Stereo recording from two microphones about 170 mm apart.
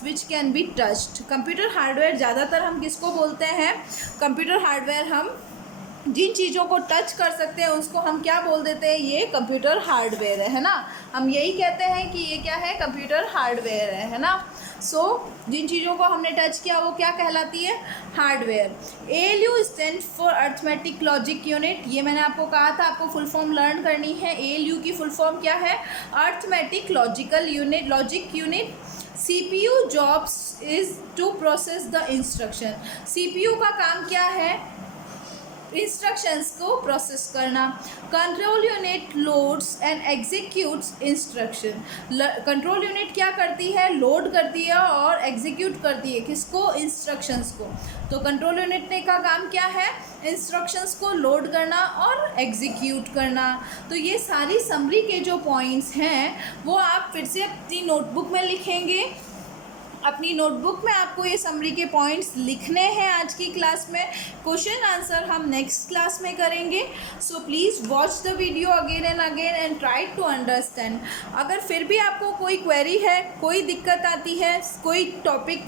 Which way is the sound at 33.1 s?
65° right (ahead or behind).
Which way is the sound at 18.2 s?
70° right (ahead or behind).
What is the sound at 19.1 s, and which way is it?
A woman's voice, 75° right (ahead or behind).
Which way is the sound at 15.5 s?
35° right (ahead or behind).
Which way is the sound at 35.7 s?
65° right (ahead or behind).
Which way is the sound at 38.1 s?
70° right (ahead or behind).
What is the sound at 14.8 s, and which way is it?
A woman's voice, 20° right (ahead or behind).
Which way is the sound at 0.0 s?
65° right (ahead or behind).